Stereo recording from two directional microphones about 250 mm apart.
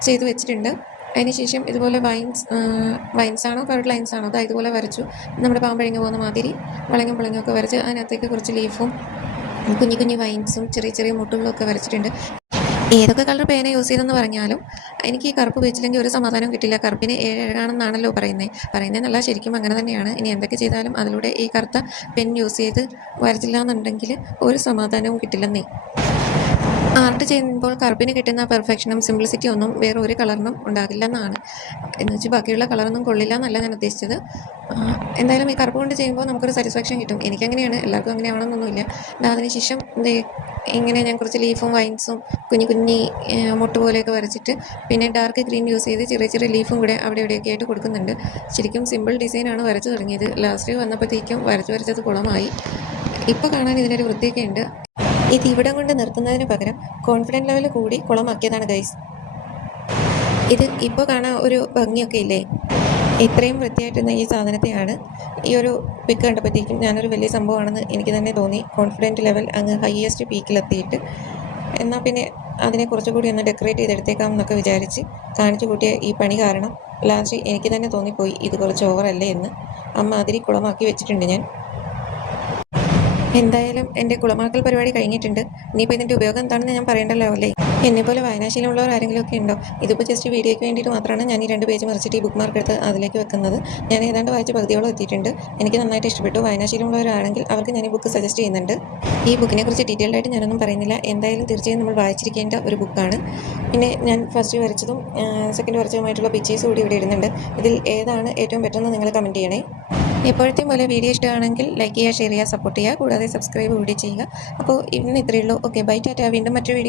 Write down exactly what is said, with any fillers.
ചെയ്ത് വെച്ചിട്ടുണ്ട്. അതിനുശേഷം ഇതുപോലെ വൈൻസ് വൈൻസാണോ കർവ് ലൈൻസ് ആണോ അതാ ഇതുപോലെ വരച്ചു. നമ്മുടെ പാമ്പഴങ്ങ പോകുന്ന മാതിരി വളങ്ങും വളങ്ങൊക്കെ വരച്ച് അതിനകത്തേക്ക് കുറച്ച് ലീഫും കുഞ്ഞു കുഞ്ഞു വൈൻസും ചെറിയ ചെറിയ മുട്ടുകളൊക്കെ വരച്ചിട്ടുണ്ട്. ഏതൊക്കെ കളർ പേന യൂസ് ചെയ്തെന്ന് പറഞ്ഞാലും എനിക്ക് ഈ കറുപ്പ് ഉപയോഗിച്ചില്ലെങ്കിൽ ഒരു സമാധാനം കിട്ടില്ല. കറുപ്പിന് ഏഴഴകാണെന്നാണല്ലോ പറയുന്നത് പറയുന്നതെന്നല്ല, ശരിക്കും അങ്ങനെ തന്നെയാണ്. ഇനി എന്തൊക്കെ ചെയ്താലും അതിലൂടെ ഈ കറുത്ത പെൻ യൂസ് ചെയ്ത് വരച്ചില്ല എന്നുണ്ടെങ്കിൽ ഒരു സമാധാനവും കിട്ടില്ലെന്നേ. ആർട്ട് ചെയ്യുമ്പോൾ കറുപ്പിന് കിട്ടുന്ന പെർഫെക്ഷനും സിംപ്ലിസിറ്റി ഒന്നും വേറെ ഒരു കളറിനും ഉണ്ടാകില്ല എന്നാണ്. എന്ന് വെച്ചാൽ ബാക്കിയുള്ള കളറൊന്നും കൊള്ളില്ല എന്നല്ല ഞാൻ ഉദ്ദേശിച്ചത്. എന്തായാലും ഈ കറുപ്പ് കൊണ്ട് ചെയ്യുമ്പോൾ നമുക്കൊരു സാറ്റിസ്ഫാക്ഷൻ കിട്ടും. എനിക്കങ്ങനെയാണ്, എല്ലാവർക്കും അങ്ങനെ ആവണമെന്നൊന്നുമില്ല. അതിനുശേഷം ഇത് ഇങ്ങനെ ഞാൻ കുറച്ച് ലീഫും വൈൻസും കുഞ്ഞു കുഞ്ഞി മുട്ട പോലെയൊക്കെ വരച്ചിട്ട് പിന്നെ ഡാർക്ക് ഗ്രീൻ യൂസ് ചെയ്ത് ചെറിയ ചെറിയ ലീഫും കൂടെ അവിടെ ഇവിടെയൊക്കെ ആയിട്ട് കൊടുക്കുന്നുണ്ട്. ശരിക്കും സിമ്പിൾ ഡിസൈനാണ് വരച്ചു തുടങ്ങിയത്. ലാസ്റ്റ് വന്നപ്പോഴത്തേക്കും വരച്ച് വരച്ചത് കുളമായി. ഇപ്പോൾ കാണാൻ ഇതിനൊരു വൃത്തിയൊക്കെ ഉണ്ട്. ഇത് ഇവിടം കൊണ്ട് നിർത്തുന്നതിന് പകരം കോൺഫിഡൻറ്റ് ലെവൽ കൂടി കുളമാക്കിയതാണ് ഗൈസ്. ഇത് ഇപ്പോൾ കാണാൻ ഒരു ഭംഗിയൊക്കെ ഇല്ലേ? ഇത്രയും വൃത്തിയായിട്ടുന്ന ഈ സാധനത്തെയാണ് ഈ ഒരു പിക്ക് കണ്ടപ്പോഴത്തേക്കും ഞാനൊരു വലിയ സംഭവമാണെന്ന് എനിക്ക് തന്നെ തോന്നി. കോൺഫിഡൻറ്റ് ലെവൽ അങ്ങ് ഹയ്യസ്റ്റ് പീക്കിലെത്തിയിട്ട് എന്നാൽ പിന്നെ അതിനെ കുറച്ചുകൂടി ഒന്ന് ഡെക്കറേറ്റ് ചെയ്തെടുത്തേക്കാം എന്നൊക്കെ വിചാരിച്ച് കാണിച്ചു കൂട്ടിയ ഈ പണി കാരണം ലാസ്റ്റ് എനിക്ക് തന്നെ തോന്നിപ്പോയി ഇത് കുറച്ച് ഓവറല്ലേ എന്ന്. അമ്മ അതിരി കുളമാക്കി വെച്ചിട്ടുണ്ട് ഞാൻ. എന്തായാലും എൻ്റെ കുളമാക്കൽ പരിപാടി കഴിഞ്ഞിട്ടുണ്ട്. ഇനിയിപ്പോൾ ഇതിൻ്റെ ഉപയോഗം എന്താണെന്ന് ഞാൻ പറയേണ്ടല്ലോ അല്ലേ? എന്നെപ്പോലെ വായനാശീലമുള്ളവർ ആരെങ്കിലും ഒക്കെ ഉണ്ടോ? ഇതിപ്പോൾ ജസ്റ്റ് വീഡിയോയ്ക്ക് വേണ്ടിയിട്ട് മാത്രമാണ് ഞാൻ ഈ രണ്ട് പേജ് മറിച്ചിട്ട് ഈ ബുക്ക് മാർക്ക് എടുത്ത് അതിലേക്ക് വെക്കുന്നത്. ഞാൻ ഏതാണ്ട് വായിച്ച് പകുതിയോളം എത്തിയിട്ടുണ്ട്. എനിക്ക് നന്നായിട്ട് ഇഷ്ടപ്പെട്ടു. വായനാശീലമുള്ളവരാണെങ്കിൽ അവർക്ക് ഞാൻ ഈ ബുക്ക് സജസ്റ്റ് ചെയ്യുന്നുണ്ട്. ഈ ബുക്കിനെ കുറിച്ച് ഡീറ്റെയിൽഡ് ആയിട്ട് ഞാനൊന്നും പറയുന്നില്ല. എന്തായാലും തീർച്ചയായും നമ്മൾ വായിച്ചിരിക്കേണ്ട ഒരു ബുക്കാണ്. പിന്നെ ഞാൻ ഫസ്റ്റ് വരച്ചതും സെക്കൻഡ് വരച്ചതുമായിട്ടുള്ള പിക്ചേഴ്സ് കൂടി ഇവിടെ ഇടുന്നുണ്ട്. ഇതിൽ ഏതാണ് ഏറ്റവും ബെറ്റർ എന്ന് നിങ്ങൾ കമൻറ്റ് ചെയ്യണേ. എപ്പോഴത്തെയും പോലെ വീഡിയോ ഇഷ്ടമാണെങ്കിൽ ലൈക്ക് ചെയ്യുക, ഷെയർ ചെയ്യുക, സപ്പോർട്ട് ചെയ്യുക, കൂടാതെ സബ്സ്ക്രൈബ് കൂടി ചെയ്യുക. അപ്പോൾ ഇന്ന് ഇത്രയേ ഉള്ളൂ. Okay, by, Tata. വീണ്ടും മറ്റൊരു വീഡിയോ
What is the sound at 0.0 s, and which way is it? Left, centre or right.
A woman's voice, left.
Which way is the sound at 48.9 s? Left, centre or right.
Left.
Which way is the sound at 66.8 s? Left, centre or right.
Left.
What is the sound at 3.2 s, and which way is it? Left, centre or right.
A woman's voice, left.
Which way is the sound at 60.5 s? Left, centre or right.
Left.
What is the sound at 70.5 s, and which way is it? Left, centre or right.
A woman's voice, left.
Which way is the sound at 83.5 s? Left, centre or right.
Left.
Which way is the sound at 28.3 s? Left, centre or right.
Left.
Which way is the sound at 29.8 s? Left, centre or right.
Left.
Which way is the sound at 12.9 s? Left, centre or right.
Left.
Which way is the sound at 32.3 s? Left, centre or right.
Left.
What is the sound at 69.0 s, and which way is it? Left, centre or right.
Speech, left.